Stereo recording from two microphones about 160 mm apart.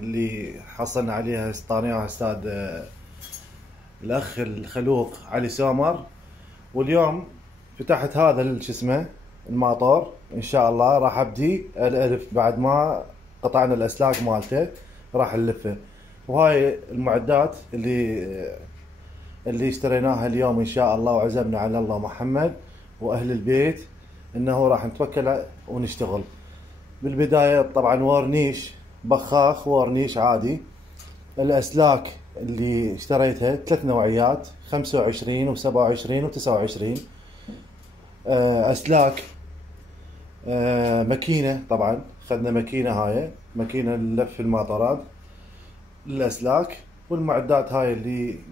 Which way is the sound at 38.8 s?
45° right (ahead or behind).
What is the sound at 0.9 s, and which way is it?
Speech, 15° right (ahead or behind).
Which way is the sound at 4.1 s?
5° right (ahead or behind).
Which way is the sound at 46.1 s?
10° right (ahead or behind).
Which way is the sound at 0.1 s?
15° right (ahead or behind).